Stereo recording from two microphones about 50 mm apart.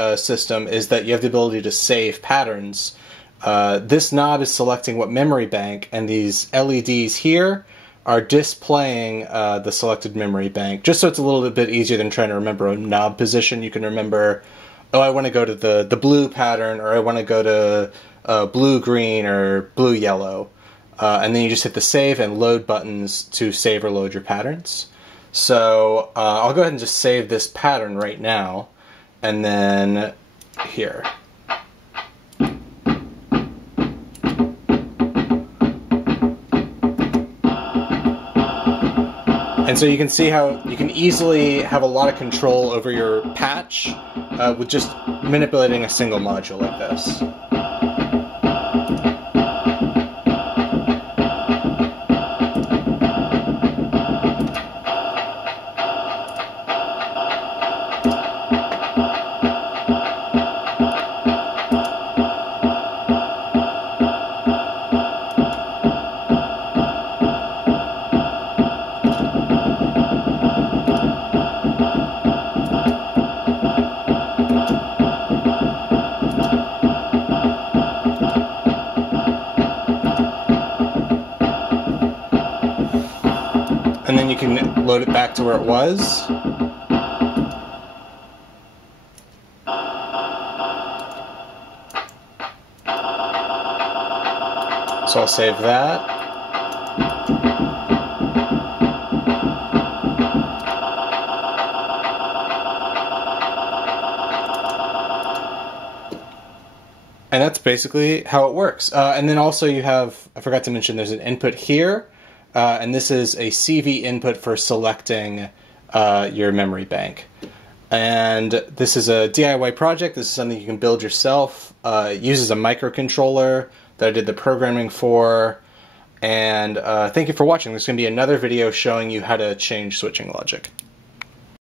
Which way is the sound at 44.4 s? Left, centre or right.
Right.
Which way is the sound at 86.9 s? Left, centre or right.
Left.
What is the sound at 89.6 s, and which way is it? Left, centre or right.
Tick-tock, left.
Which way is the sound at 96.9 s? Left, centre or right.
Left.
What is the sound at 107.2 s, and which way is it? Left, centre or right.
Speech, right.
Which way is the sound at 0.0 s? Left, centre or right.
Right.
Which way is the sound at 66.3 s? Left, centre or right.
Left.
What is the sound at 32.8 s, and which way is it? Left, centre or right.
Music, left.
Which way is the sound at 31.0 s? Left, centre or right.
Left.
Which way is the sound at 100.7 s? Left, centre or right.
Left.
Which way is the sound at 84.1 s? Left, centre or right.
Right.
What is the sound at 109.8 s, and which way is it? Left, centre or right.
Speech, right.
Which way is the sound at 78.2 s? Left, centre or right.
Left.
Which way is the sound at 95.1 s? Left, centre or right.
Right.